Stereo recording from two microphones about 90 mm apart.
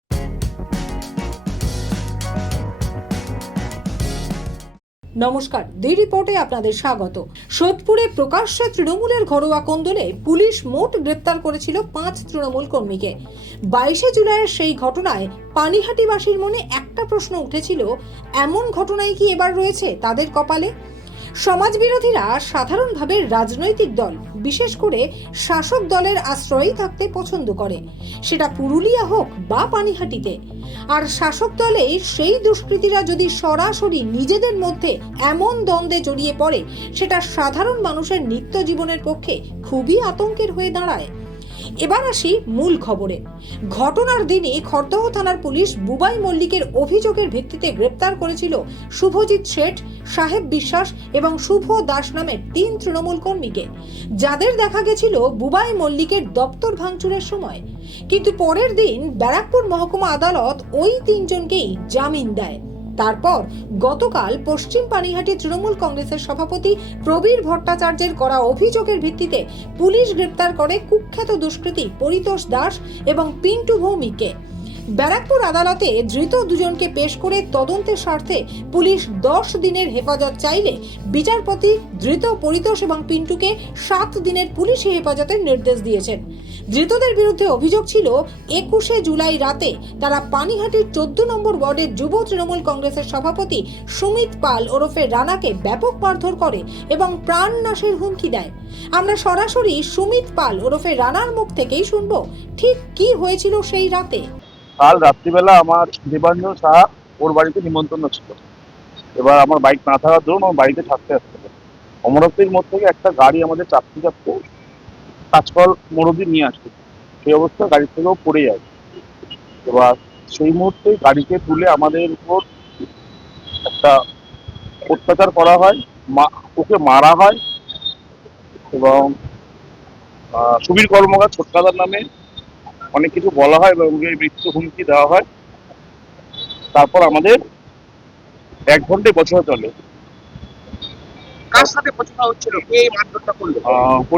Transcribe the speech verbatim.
নমস্কার, দি রিপোর্টে আপনাদের স্বাগত। সোদপুরে প্রকাশ্যে তৃণমূলের ঘরোয়া কোন্দলে পুলিশ মোট গ্রেপ্তার করেছিল পাঁচ তৃণমূল কর্মীকে। বাইশে জুলাইয়ের সেই ঘটনায় পানিহাটিবাসীর মনে একটা প্রশ্ন উঠেছিল, এমন ঘটনাই কি এবার রয়েছে তাদের কপালে? সমাজবিরোধীরা সাধারণভাবে রাজনৈতিক দল, বিশেষ করে শাসক দলের আশ্রয়েই থাকতে পছন্দ করে, সেটা পুরুলিয়া হোক বা পানিহাটিতে। আর শাসক দলে সেই দুষ্কৃতীরা যদি সরাসরি নিজেদের মধ্যে এমন দ্বন্দ্বে জড়িয়ে পড়ে, সেটা সাধারণ মানুষের নিত্য জীবনের পক্ষে খুবই আতঙ্কের হয়ে দাঁড়ায়। এবার আসি মূল খবরে। ঘটনার দিনে খড়দহ থানার পুলিশ বুবাই মল্লিকের অভিযোগের ভিত্তিতে গ্রেপ্তার করেছিল শুভজিৎ শেঠ, সাহেব বিশ্বাস এবং শুভ দাস নামের তিন তৃণমূল কর্মীকে, যাদের দেখা গেছিল বুবাই মল্লিকের দপ্তর ভাঙচুরের সময়। কিন্তু পরের দিন ব্যারাকপুর মহকুমা আদালত ওই তিনজনকেই জামিন দেয়। তারপর গতকাল পশ্চিম পানিহাটি তৃণমূল কংগ্রেসের সভাপতি প্রবীর ভট্টাচার্যের করা অভিযোগের ভিত্তিতে পুলিশ গ্রেপ্তার করে কুখ্যাত দুষ্কৃতী পরিতোষ দাস এবং পিন্টু ভৌমিককে। ব্যারাকপুর আদালতে ধৃত দুজনকে পেশ করে তদন্তের স্বার্থে পুলিশ দশ দিনের হেফাজত চাইলে বিচারপতি ধৃত পরিতোষ এবং পিন্টুকে সাত দিনের পুলিশি হেফাজতের নির্দেশ দিয়েছেন। ধৃতদের বিরুদ্ধে অভিযোগ ছিল, একুশে জুলাই রাতে তারা পানিহাটির চোদ্দ নম্বর ওয়ার্ডের যুব তৃণমূল কংগ্রেসের সভাপতি সুমিত পাল ওরফে রানাকে ব্যাপক মারধর করে এবং প্রাণ নাশের হুমকি দেয়। আমরা সরাসরি সুমিত পাল ওরফে রানার মুখ থেকেই শুনবো ঠিক কি হয়েছিল সেই রাতে। কাল রাত্রিবেলা আমার দেবাঞ্জন সাহা ওর বাড়িতে নিমন্ত্রণ ছিল। এবার আমার বাইক না থাকার জন্য আমার বাড়িতে থাকতে আসতে হবে। অমরাবতীর মধ্যে থেকে একটা গাড়ি আমাদের চাপতে চাপতে কাঁচকল মোড়দি নিয়ে আসছে। সেই অবস্থা গাড়ি থেকেও পড়ে যায়। এবার সেই মুহূর্তে গাড়িকে তুলে আমাদের উপর একটা অত্যাচার করা হয়, ওকে মারা হয় এবং সুবীর কর্মকার ছোটকাদার নামে অনেক কিছু বলা হয় এবং মৃত্যু হুমকি দেওয়া হয়। তারপর আমাদের এক ঘন্টায় বছর চলে। কার সাথে বচসা হচ্ছিল? কে এই মারধরটা করলো?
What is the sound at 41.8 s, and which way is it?
A woman's voice, 50° right (ahead or behind).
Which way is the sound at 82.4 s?
45° right (ahead or behind).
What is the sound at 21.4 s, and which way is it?
Speech, 45° right (ahead or behind).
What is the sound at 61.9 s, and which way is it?
A woman's voice, 45° right (ahead or behind).